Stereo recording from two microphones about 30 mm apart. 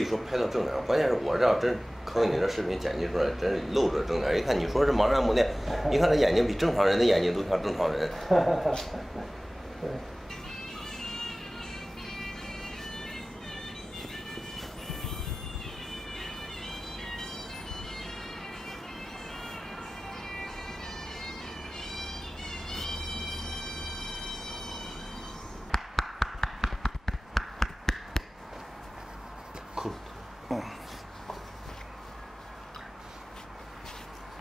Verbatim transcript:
说拍到正脸，关键是我这要真坑你这视频剪辑出来，真是露着正脸。一看你说是盲人目电，一看这眼睛比正常人的眼睛都像正常人。对。Cool.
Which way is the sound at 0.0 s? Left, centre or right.
Centre.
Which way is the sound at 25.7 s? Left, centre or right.
Centre.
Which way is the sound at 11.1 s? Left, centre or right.
Centre.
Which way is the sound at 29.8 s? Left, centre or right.
Right.